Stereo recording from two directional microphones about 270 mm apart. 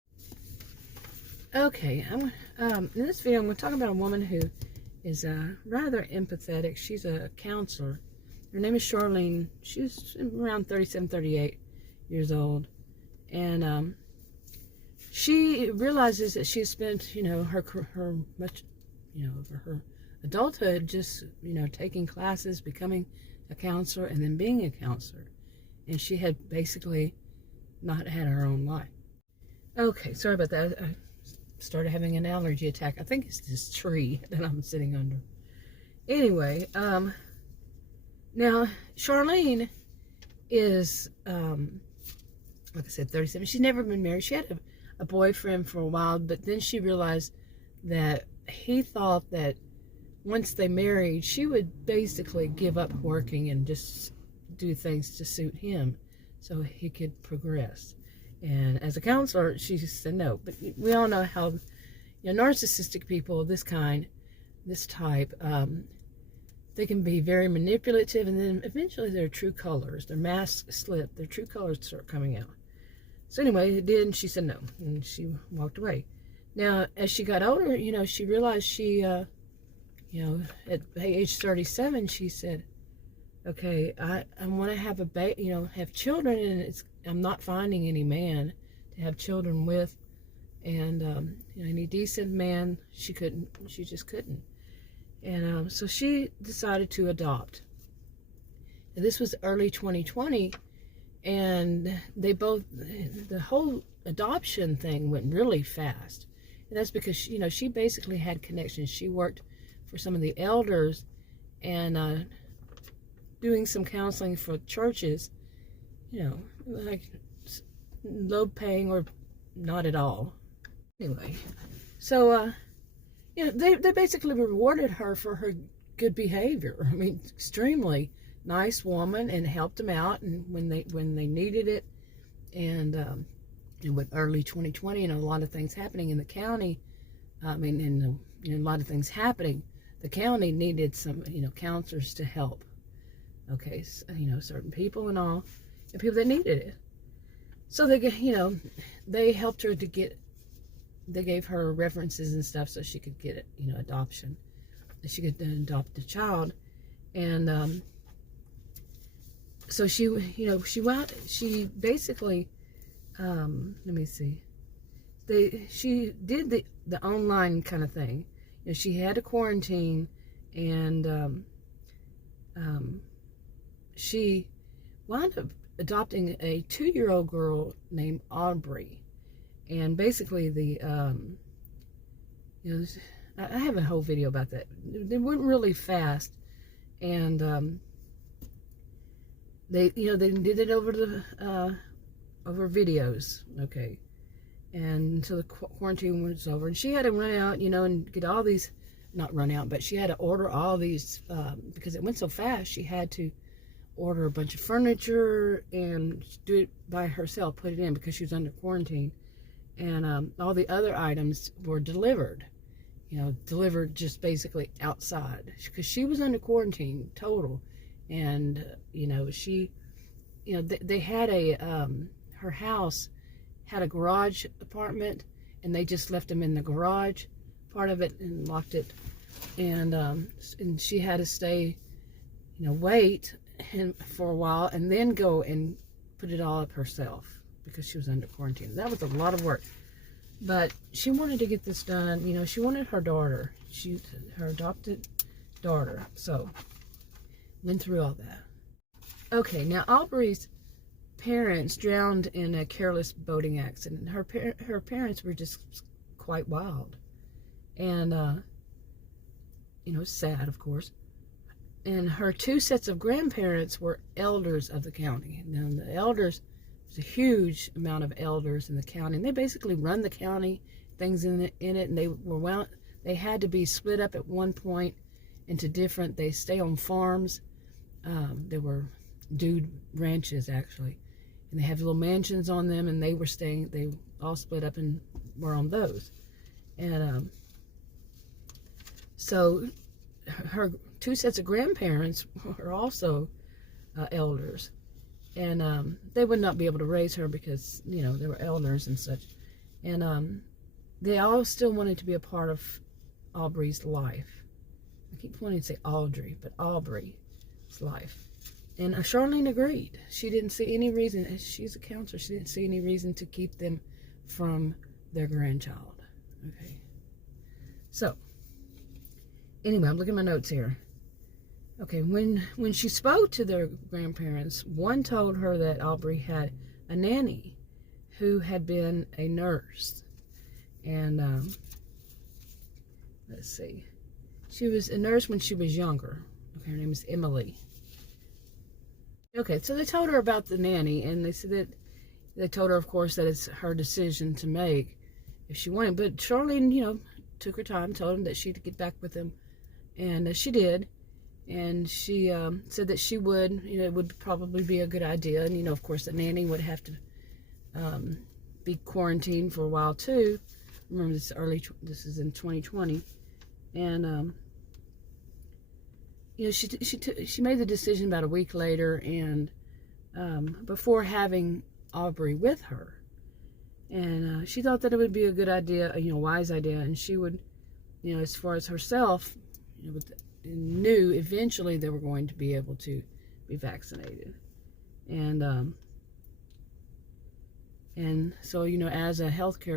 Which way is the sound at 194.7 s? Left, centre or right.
Centre.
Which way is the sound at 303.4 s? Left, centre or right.
Centre.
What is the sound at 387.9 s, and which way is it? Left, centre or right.
Speech, centre.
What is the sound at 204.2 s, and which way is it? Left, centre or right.
Speech, centre.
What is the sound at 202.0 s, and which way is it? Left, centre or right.
Speech, centre.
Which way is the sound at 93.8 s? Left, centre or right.
Centre.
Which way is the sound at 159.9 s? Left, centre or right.
Centre.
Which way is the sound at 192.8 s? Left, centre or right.
Centre.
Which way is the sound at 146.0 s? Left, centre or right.
Centre.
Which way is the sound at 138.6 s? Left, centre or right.
Centre.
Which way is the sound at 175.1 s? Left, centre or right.
Centre.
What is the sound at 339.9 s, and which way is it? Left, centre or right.
Speech, centre.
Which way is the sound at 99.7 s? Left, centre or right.
Centre.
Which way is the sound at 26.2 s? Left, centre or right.
Centre.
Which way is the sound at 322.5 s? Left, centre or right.
Centre.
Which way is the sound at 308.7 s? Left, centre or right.
Centre.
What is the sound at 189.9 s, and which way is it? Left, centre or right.
Speech, centre.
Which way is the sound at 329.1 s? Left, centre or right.
Centre.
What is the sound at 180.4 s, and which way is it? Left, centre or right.
Speech, centre.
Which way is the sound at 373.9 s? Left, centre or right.
Centre.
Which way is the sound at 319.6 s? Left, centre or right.
Centre.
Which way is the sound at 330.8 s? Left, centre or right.
Centre.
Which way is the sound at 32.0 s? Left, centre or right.
Centre.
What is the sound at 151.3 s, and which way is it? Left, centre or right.
Speech, centre.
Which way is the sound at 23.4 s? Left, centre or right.
Centre.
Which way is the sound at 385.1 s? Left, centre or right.
Centre.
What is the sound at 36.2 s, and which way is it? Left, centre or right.
Speech, centre.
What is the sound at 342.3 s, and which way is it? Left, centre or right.
Speech, centre.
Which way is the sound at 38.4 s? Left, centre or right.
Centre.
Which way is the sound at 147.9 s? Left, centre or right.
Centre.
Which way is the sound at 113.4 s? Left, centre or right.
Centre.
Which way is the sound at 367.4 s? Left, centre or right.
Centre.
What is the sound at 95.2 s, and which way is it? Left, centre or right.
Speech, centre.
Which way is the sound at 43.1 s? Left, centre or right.
Centre.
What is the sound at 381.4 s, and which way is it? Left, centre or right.
Speech, centre.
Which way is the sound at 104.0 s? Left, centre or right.
Centre.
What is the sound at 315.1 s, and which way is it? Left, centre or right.
Speech, centre.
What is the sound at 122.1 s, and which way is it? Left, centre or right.
Speech, centre.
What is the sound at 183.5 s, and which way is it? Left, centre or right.
Speech, centre.